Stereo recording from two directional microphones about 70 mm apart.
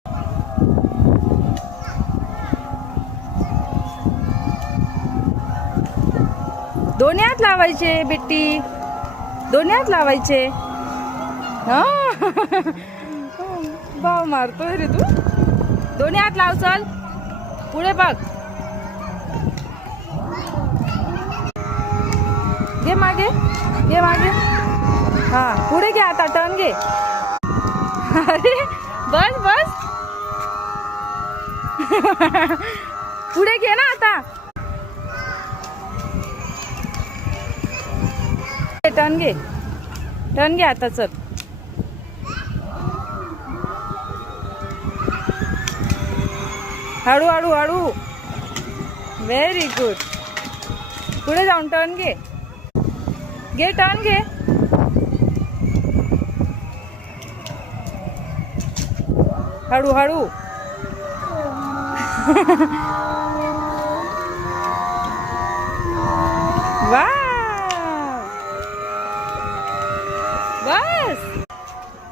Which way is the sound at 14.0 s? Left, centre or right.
Left.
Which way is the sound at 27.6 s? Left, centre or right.
Centre.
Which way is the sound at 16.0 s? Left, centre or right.
Centre.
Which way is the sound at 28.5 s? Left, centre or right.
Centre.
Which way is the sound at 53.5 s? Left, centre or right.
Left.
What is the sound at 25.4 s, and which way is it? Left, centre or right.
Speech, left.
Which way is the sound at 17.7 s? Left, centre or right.
Centre.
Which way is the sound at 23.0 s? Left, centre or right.
Left.